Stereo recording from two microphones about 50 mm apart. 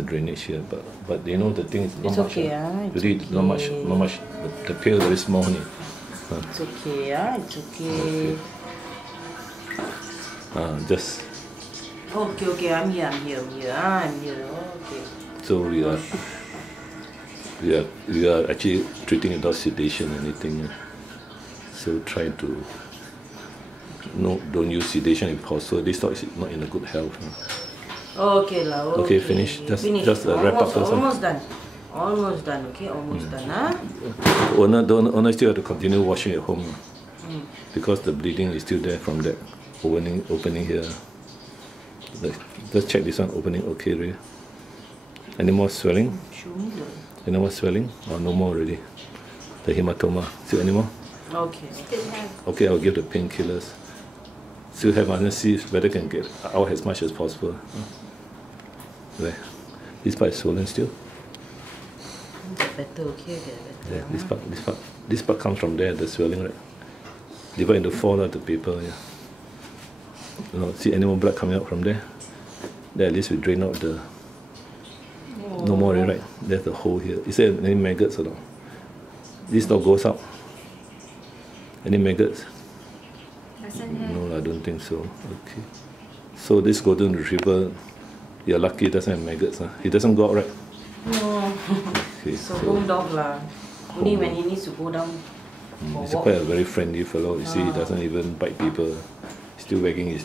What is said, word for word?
drainage here, but but you know the thing is not it's much. Okay, uh, it's really okay. not much, not much. The, the pail very small. Huh? It's okay, yeah. It's okay. Ah, okay. uh, just. Okay, okay. I'm here. I'm here. I'm here. Ah, I'm here. Okay. So we are, we are, we are actually treating without sedation or anything. So try to. No, don't use sedation if possible. This dog is not in a good health. Okay, la. Okay, okay, finish. Just, finish. just uh, wrap almost, up first. Almost done. Almost done. Okay, almost mm. done. Huh? Owner, the owner still have to continue washing at home mm. because the bleeding is still there from that opening, opening here. Let's, let's check this one. Opening okay, really. Any more swelling? Any more swelling? Or no more already? The hematoma. Still any more? Okay. Still have. Okay, I'll give the painkillers. Still have, and see whether can get out as much as possible. Right. This part is swollen still. Get better, okay, get better. Yeah, this part, this part, this part comes from there, the swelling, right? Divide into four of the paper, yeah. You know, see any more blood coming out from there? There, at least we drain out the. Oh. No more, right? There's the hole here. Is there any maggots or not? This dog goes out. Any maggots? No, I don't think so. Okay. So this golden retriever, you're lucky it doesn't have maggots. Huh? He doesn't go out, right? No. Okay, so, so home dog lah. Only when he needs to go down. Mm, he's walk. Quite a very friendly fellow. You ah. see, he doesn't even bite people. He's still wagging his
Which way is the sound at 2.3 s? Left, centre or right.
Centre.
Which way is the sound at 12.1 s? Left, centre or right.
Centre.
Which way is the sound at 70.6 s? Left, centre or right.
Centre.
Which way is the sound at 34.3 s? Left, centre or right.
Centre.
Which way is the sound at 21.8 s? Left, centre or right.
Centre.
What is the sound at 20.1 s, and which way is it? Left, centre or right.
Music, centre.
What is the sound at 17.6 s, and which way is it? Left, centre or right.
Speech, centre.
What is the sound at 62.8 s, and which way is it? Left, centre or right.
Speech, centre.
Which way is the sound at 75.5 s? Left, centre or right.
Centre.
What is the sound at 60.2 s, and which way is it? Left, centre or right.
Speech, centre.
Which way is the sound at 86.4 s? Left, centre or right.
Centre.